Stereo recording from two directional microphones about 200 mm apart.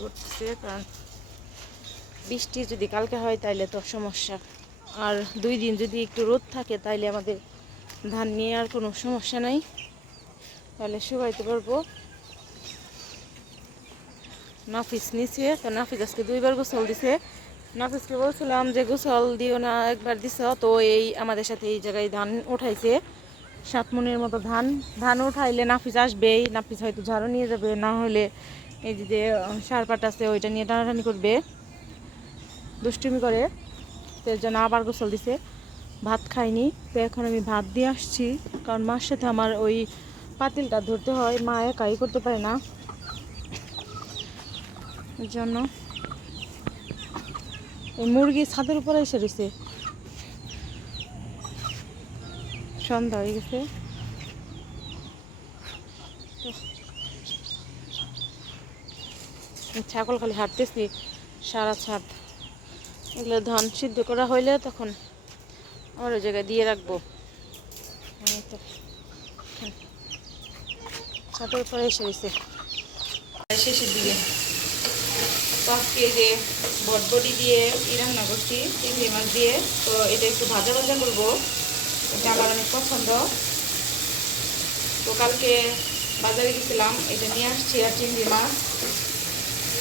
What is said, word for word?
করতেছে, কারণ বৃষ্টি যদি কালকে হয় তাইলে তো সমস্যা, আর দুই দিন যদি একটু রোদ থাকে তাইলে আমাদের ধান নিয়ে আর কোনো সমস্যা নাই, তাহলে শুকাইতে পারবো। নাফিস নিচে, তো নাফিস আজকে দুইবার গোসল দিছে। নাফিসকে বলছিলাম যে গোসল দিও না, একবার দিছ, তো এই আমাদের সাথে এই জায়গায় ধান উঠাইছে সাত মনের মতো ধান। ধান উঠাইলে নাফিস আসবেই, নাফিস হয়তো ঝাড়ু নিয়ে যাবে, না হলে এই যে সার পাট আছে ওইটা নিয়ে টানাটানি করবে, দুষ্টুমি করে, তো এর জন্য আবার গোসল দিছে। ভাত খাইনি, তো এখন আমি ভাত দিয়ে আসছি, কারণ মার সাথে আমার ওই পাতিলটা ধরতে হয়, মা একাই করতে পারে না, এর জন্য। ওই মুরগি ছাদের উপরে এসে রয়েছে, সন্ধ্যা হয়ে গেছে। ছাগল খালি হাঁটতেছি সারা ছাদ, এগুলো ধান সিদ্ধ করা হইলে তখন আমার ওই জায়গায় দিয়ে রাখবো। তো ছাদের উপরে এসে রয়েছে শেষের দিকে। আজকে যে বটবটি দিয়ে ই রান্না করছি চিংড়ি মাছ দিয়ে, তো এটা একটু ভাজা ভাজা করবো, এটা আমার অনেক পছন্দ। তো কালকে বাজারে গেছিলাম, এটা নিয়ে আসছি আর চিংড়ি মাছ।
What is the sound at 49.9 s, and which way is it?
Chicken, 45° right (ahead or behind).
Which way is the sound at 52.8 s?
10° left (ahead or behind).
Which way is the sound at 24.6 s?
15° left (ahead or behind).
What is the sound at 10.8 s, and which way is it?
Speech, 10° left (ahead or behind).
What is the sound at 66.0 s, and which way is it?
Speech, 5° left (ahead or behind).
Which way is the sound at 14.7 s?
Centre (ahead or behind).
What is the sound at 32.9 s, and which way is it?
Speech, 10° left (ahead or behind).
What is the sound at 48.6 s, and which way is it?
Speech, 15° right (ahead or behind).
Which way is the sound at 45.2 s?
Centre (ahead or behind).